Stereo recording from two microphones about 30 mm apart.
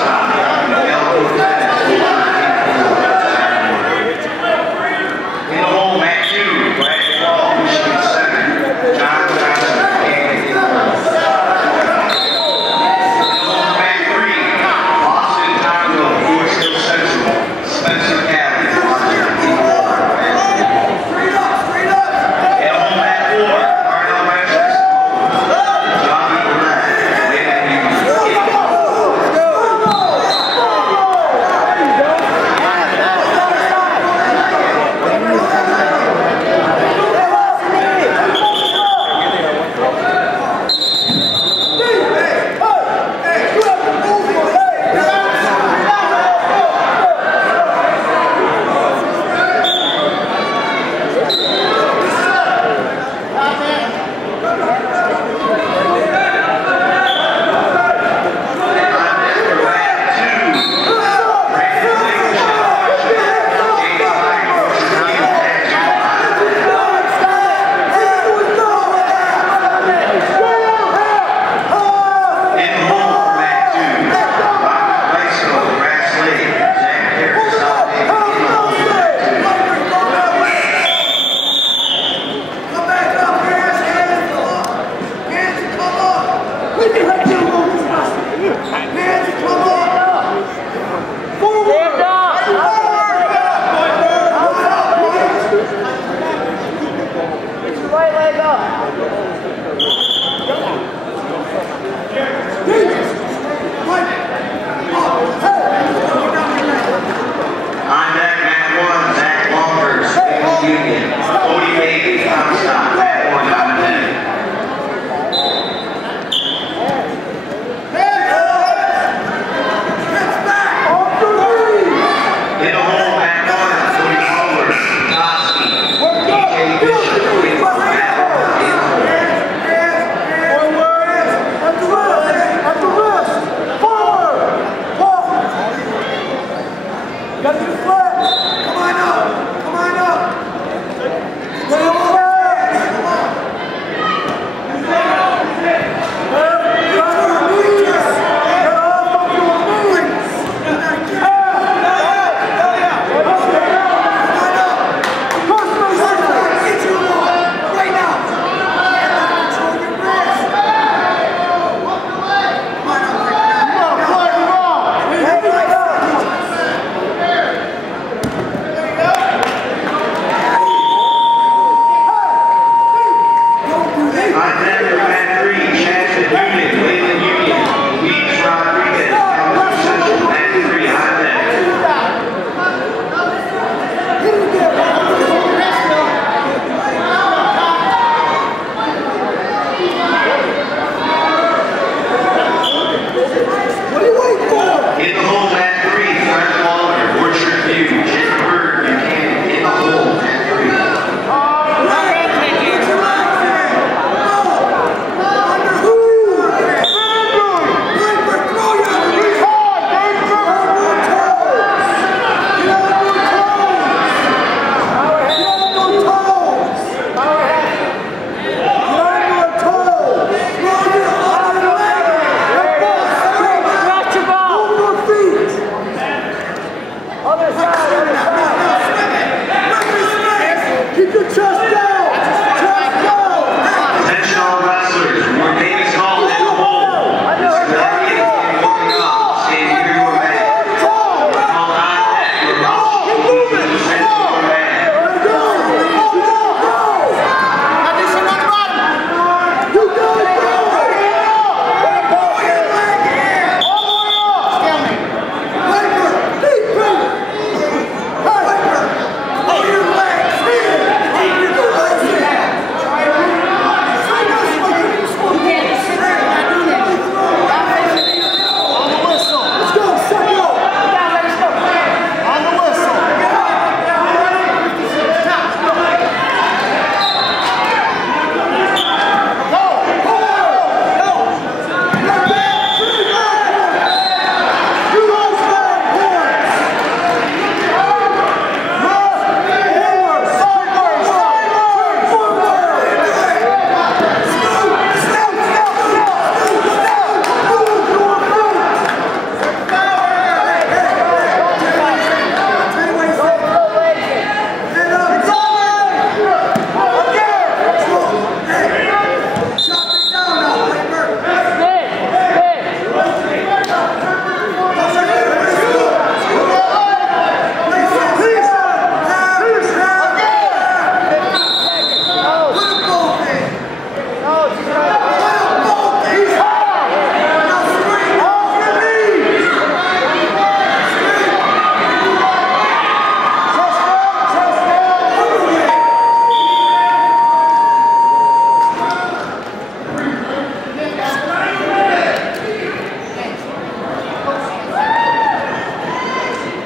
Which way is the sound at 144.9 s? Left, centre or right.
Centre.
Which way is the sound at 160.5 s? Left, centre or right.
Right.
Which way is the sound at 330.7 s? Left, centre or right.
Centre.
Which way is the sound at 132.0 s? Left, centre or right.
Centre.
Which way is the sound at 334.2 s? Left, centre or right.
Centre.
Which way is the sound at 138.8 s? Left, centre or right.
Centre.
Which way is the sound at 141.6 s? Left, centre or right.
Centre.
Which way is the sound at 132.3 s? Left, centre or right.
Centre.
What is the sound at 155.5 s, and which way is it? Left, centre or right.
Chatter, centre.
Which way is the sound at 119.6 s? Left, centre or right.
Centre.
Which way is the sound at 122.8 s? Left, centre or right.
Centre.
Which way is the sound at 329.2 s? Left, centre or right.
Centre.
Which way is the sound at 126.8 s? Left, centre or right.
Centre.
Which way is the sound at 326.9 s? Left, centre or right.
Centre.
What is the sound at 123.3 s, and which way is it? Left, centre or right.
Music, centre.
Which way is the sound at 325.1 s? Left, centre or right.
Centre.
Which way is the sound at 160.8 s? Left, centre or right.
Centre.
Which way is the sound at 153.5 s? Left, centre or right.
Centre.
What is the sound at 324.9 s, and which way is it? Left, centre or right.
Chatter, centre.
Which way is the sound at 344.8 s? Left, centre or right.
Centre.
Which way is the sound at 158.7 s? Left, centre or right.
Centre.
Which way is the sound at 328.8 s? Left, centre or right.
Centre.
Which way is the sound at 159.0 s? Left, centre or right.
Centre.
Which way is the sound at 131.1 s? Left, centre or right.
Centre.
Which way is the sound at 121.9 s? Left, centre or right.
Centre.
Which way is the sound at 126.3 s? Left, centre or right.
Centre.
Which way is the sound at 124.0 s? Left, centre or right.
Centre.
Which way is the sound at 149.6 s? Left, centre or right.
Centre.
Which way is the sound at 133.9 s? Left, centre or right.
Centre.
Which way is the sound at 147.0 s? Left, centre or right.
Centre.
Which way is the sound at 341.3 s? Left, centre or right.
Centre.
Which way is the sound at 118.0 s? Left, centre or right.
Centre.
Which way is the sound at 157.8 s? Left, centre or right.
Centre.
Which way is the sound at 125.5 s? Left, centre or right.
Centre.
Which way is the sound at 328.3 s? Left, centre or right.
Centre.